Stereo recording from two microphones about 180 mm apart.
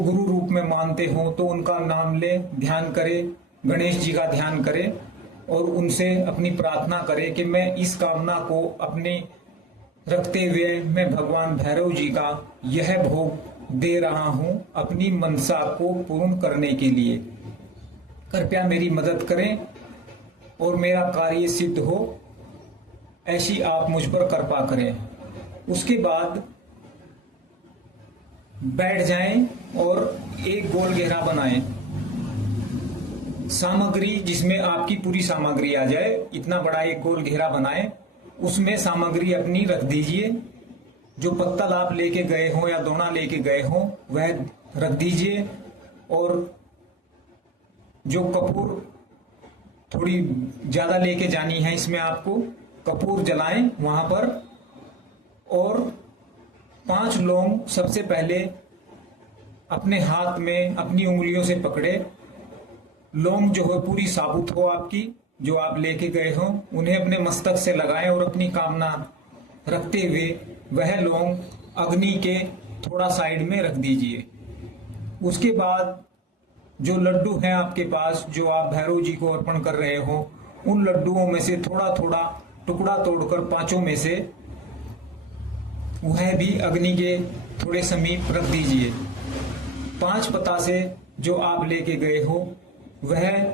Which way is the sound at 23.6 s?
70° right (ahead or behind).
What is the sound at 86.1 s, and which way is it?
A man's voice, 65° right (ahead or behind).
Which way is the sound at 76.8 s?
70° right (ahead or behind).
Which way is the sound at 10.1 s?
65° right (ahead or behind).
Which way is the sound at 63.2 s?
70° right (ahead or behind).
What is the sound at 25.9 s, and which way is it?
Speech, 70° right (ahead or behind).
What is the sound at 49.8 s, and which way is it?
A man's voice, 70° right (ahead or behind).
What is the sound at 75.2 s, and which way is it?
A man's voice, 70° right (ahead or behind).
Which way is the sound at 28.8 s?
70° right (ahead or behind).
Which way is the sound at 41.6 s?
70° right (ahead or behind).